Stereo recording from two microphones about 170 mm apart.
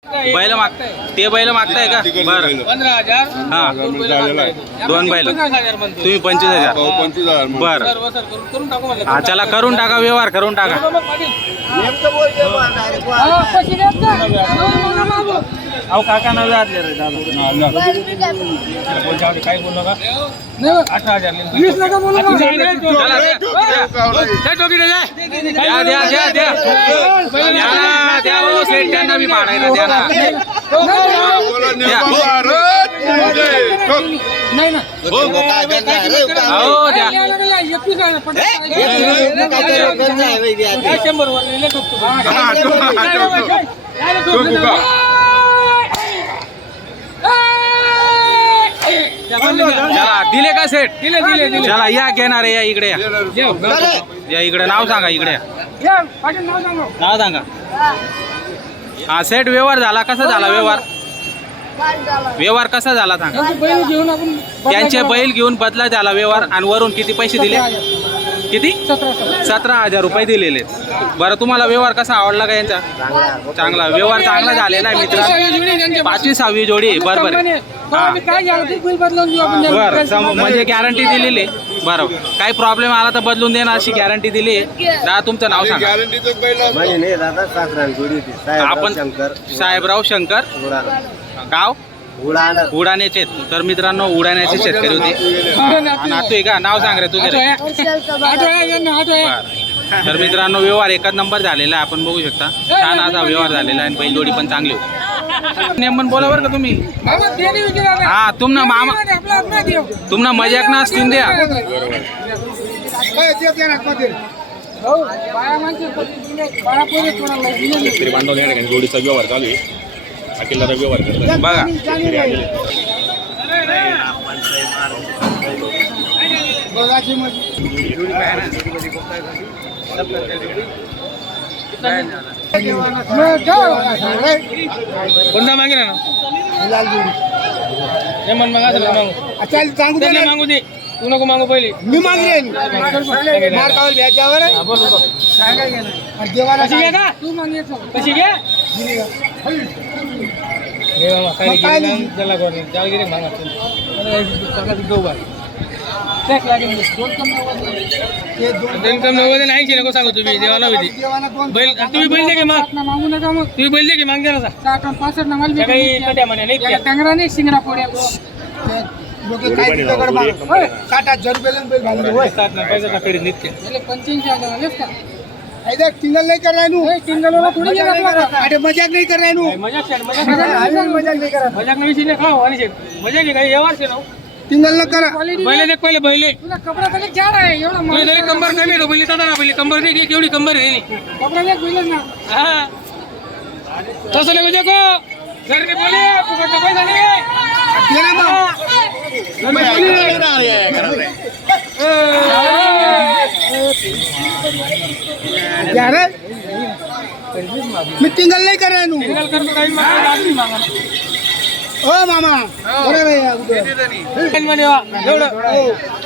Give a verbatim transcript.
बैल माग ते बैल मागताय का? बरं पंधरा हजार हा दोन बैल तुम्ही पंचवीस हजार बरं हा चला करून टाका व्यवहार करून टाका. अहो काका नव्हे आदले रे दादा काय बोललो का अठरा हजार वीस नका बोलू द्या द्या द्या द्या द्या ओ सेठ त्यांना मी पाडायला द्या ना नाही ना हो द्या एकवीस शंभर चला दिले का सेठ? दिले दिले दिले. चला या घेणार या इकडे या या इकडे नाव सांगा इकडे नाव सांगा. हा सेठ व्यवहार झाला कसा झाला व्यवहार? व्यवहार कसा झाला सांगा. त्यांचे बैल घेऊन बदला झाला व्यवहार आणि वरून किती पैसे दिले? किती? सतरा हजार रुपये दिलेले. बरं तुम्हाला व्यवहार कसा आवडला का यांचा? चांगला व्यवहार चांगला झालेला आहे मित्र. पाचवी सहावी जोडी बरोबर बरं म्हणजे गॅरंटी दिलेली बरं. काही प्रॉब्लेम आला तर बदलून देणार अशी गॅरंटी दिली. दादा तुमचं नाव सांगा. आपण साहेबराव शंकर गाव उडाण्याचे. तर मित्रांनो उडाण्याचे शेतकरी होते. नातू का नाव सांग रे तुझे? तर मित्रांनो व्यवहार एकच नंबर झालेला आहे. आपण बघू शकता छान असा व्यवहार झालेला आहे. बैल जोडी पण चांगली होती. नेमन बोला बरं का तुम्ही. हा तुमना मामा तुमना मजाक ना असतील द्या. जोडीचा व्यवहार चालू आहे. अकेला व्यवहार बघा कोणता मागे ना मग सांगू दे मागू दे तू नको मागू पहिले मी मागले कशी घ्या ऐंशी नको सांगू तुम्ही देवाला होती बैल तुम्ही बैल दे की मग मागू नका मग तुम्ही बैल दे की माग द्या पासष्ट ना मला काही टँगरा नाही शिंगरा पोड्या साठ हजार रुपये पंच्याऐंशी हजार सिंगल नहीं कर रहा है सिंगल वाला थोड़ी अरे मजाक नहीं कर रहा है मजाक मजाक मजाक नहीं कर रहा मजाक नहीं इसलिए खाओ वाली से मजाक है व्यवहार से नो सिंगल न करा पहले देख पहले पहले तुला कपडा तले जा रहा है एवढा मला तले कंबर कमी रो पहले दादा पहले कंबर देख केवढी कंबर आहे कपडा देख पहले ना हां तसं ले देखो घर के बोले फुकट पैसा नहीं तेरा ना मैं रहा है कर रहे यार मैं सिंगल नहीं कर रहा हूं सिंगल कर तो कहीं मांगा आदमी मांगा ओ मामा अरे भैया उधर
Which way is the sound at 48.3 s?
30° left (ahead or behind).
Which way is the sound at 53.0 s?
15° right (ahead or behind).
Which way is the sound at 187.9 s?
25° left (ahead or behind).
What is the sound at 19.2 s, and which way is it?
Speech, 50° left (ahead or behind).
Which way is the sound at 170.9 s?
55° left (ahead or behind).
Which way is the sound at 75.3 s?
70° left (ahead or behind).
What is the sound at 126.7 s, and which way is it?
Speech, 50° right (ahead or behind).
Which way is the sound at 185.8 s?
40° left (ahead or behind).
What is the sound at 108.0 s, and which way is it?
Speech, 5° left (ahead or behind).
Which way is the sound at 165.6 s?
65° left (ahead or behind).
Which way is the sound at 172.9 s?
55° left (ahead or behind).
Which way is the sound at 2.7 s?
75° left (ahead or behind).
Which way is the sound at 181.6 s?
55° left (ahead or behind).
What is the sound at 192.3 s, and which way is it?
A man's voice, 35° left (ahead or behind).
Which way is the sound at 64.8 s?
Centre (ahead or behind).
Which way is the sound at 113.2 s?
45° right (ahead or behind).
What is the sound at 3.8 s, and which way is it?
Speech, 60° left (ahead or behind).